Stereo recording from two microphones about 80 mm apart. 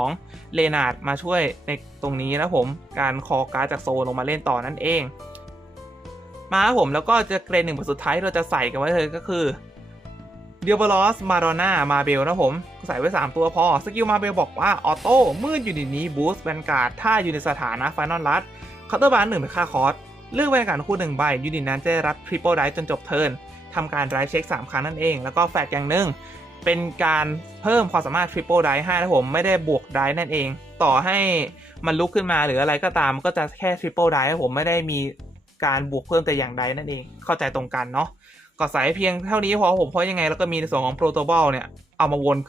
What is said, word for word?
ของเลนาร์ดมาช่วยในตรงนี้นะผมการคอการ์ดจากโซลงมาเล่นต่อนั่นเองมาผมแล้วก็จะเกรดหนึ่งสุดท้ายเราจะใส่กันไว้เลยก็คือเดียบลอสมาโดน่ามาเบลนะผมใส่ไว้สามตัวพอสกิลมาเบลบอกว่าออโต้มืดยูนิตนี้บูสต์แวนการ์ดถ้าอยู่ในสถานะไฟนอลลัดเคาน์เตอร์บาร์หนึ่งเป็นค่าคอสเลือกแวนการ์ดคู่หนึ่งใบยูนิตนั้นจะได้รับทริปเปิลไดส์จนจบเทิร์นทำการไดร์เช็คสามครั้งนั่นเองแล้วก็แฟกอย่างหนึ่งเป็นการเพิ่มความสามารถทริปเปิลไดส์ให้นะผมไม่ได้บวกไดส์นั่นเองต่อให้มันลุกขึ้นมาหรืออะไรก็ตามก็จะแค่ทริปเปิลไดส์ผมไม่ได้มีการบวกเพิ่มแต่อย่างใดนั่นเองเข้าใจตรงกันเนาะก็ใส่เพียงเท่านี้พอผมเพราะยังไงแล้วก็มีในส่วนของโปรโตบอลเนี่ยเอามาวน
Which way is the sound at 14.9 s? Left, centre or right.
Centre.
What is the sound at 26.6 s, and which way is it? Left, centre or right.
Speech, centre.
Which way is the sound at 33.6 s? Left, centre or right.
Left.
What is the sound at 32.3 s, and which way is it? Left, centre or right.
Speech, left.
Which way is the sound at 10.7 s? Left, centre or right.
Centre.